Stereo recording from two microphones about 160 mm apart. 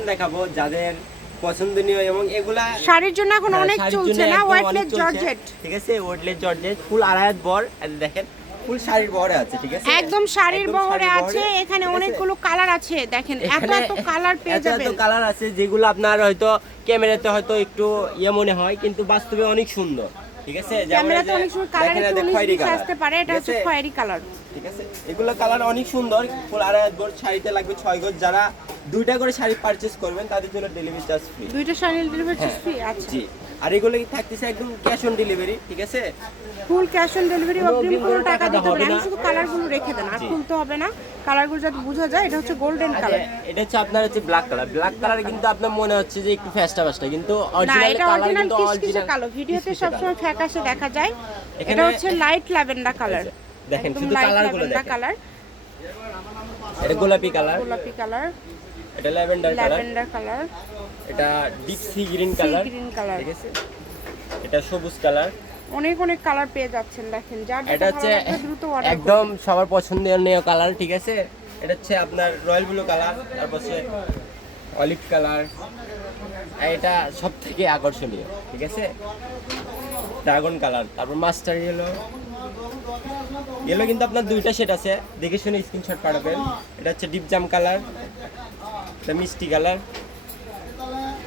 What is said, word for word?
দেখাবো যাদের পছন্দনীয় এবং এগুলা শাড়ির জন্য এখন অনেক চলছে না, ওয়েটলেস জর্জেট, ঠিক আছে, ওয়েটলেস জর্জেট ফুল আড়াই হাত বহর, এই দেখেন ফুল শাড়ির বহরে আছে, ঠিক আছে, একদম শাড়ির বহরে আছে। এখানে অনেকগুলো কালার আছে, দেখেন এত এত কালার পেয়ে যাবেন, এত কালার আছে যেগুলো আপনার হয়তো ক্যামেরাতে হয়তো একটু ইয়ে মনে হয় কিন্তু বাস্তবে অনেক সুন্দর, ঠিক আছে, ক্যামেরাতে অনেক সুন্দর কালার একটু আসতে পারে, এটা হচ্ছে খয়েরি কালার, ঠিক আছে, এগুলো কালার অনেক সুন্দর। ফুল আড়াই হাত বহর, শাড়িতে লাগবে ছয় গজ। যারা দুইটা করে শাড়ি পারচেজ করবেন তাদের জন্য ডেলিভারি চার্জ ফ্রি, দুইটা শাড়ি ডেলিভারি চার্জ ফ্রি, আচ্ছা জি। আর এগুলো কি থাকতেছে একদম ক্যাশ অন ডেলিভারি, ঠিক আছে, ফুল ক্যাশ অন ডেলিভারি, অগ্রিম কোনো টাকা দিতে হবে না, শুধু কালারগুলো রেখে দেন, আর খুলতে হবে না, কালারগুলো যাতে বোঝা যায়। এটা হচ্ছে গোল্ডেন কালার, এটা হচ্ছে আপনার হচ্ছে ব্ল্যাক কালার, ব্ল্যাক কালার কিন্তু আপনার মনে হচ্ছে যে একটু ফ্যাস্টা ফ্যাস্টা, কিন্তু অরিজিনাল কালার কিন্তু অরিজিনাল কালো, ভিডিওতে সব সময় ফ্যাকাশে দেখা যায়। এটা হচ্ছে লাইট ল্যাভেন্ডার কালার, দেখেন শুধু কালারগুলো দেখেন, কালার এটা গোলাপি কালার, গোলাপি কালার, এটা ল্যাভেন্ডার কালার, ল্যাভেন্ডার কালার, এটা deep sea green colour, green colour, ঠিক আছে, এটা সবুজ কালার, অনেক অনেক কালার পেয়ে যাচ্ছেন, দেখেন যার যেটা ভালো লাগে দ্রুত অর্ডার করুন, একদম সবার পছন্দনীয় কালার, ঠিক আছে, এটা হচ্ছে আপনার রয়্যাল ব্লু কালার, তারপর হচ্ছে অলিভ কালার, এটা সবথেকে আকর্ষণীয়, ঠিক আছে, ড্রাগন কালার, তারপর মাস্টার ইয়েলো, ইয়েলো কিন্তু আপনার দুইটা সেট আছে, দেখে শুনে স্ক্রিনশট পাঠাবেন। এটা হচ্ছে ডিপ জাম কালার, এটা মিষ্টি কালার,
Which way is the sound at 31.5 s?
10° right (ahead or behind).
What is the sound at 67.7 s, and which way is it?
A woman's voice, 45° left (ahead or behind).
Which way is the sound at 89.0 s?
50° left (ahead or behind).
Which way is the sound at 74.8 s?
90° left.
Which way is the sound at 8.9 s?
20° left (ahead or behind).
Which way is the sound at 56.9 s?
30° left (ahead or behind).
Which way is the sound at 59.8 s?
10° right (ahead or behind).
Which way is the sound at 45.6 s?
20° left (ahead or behind).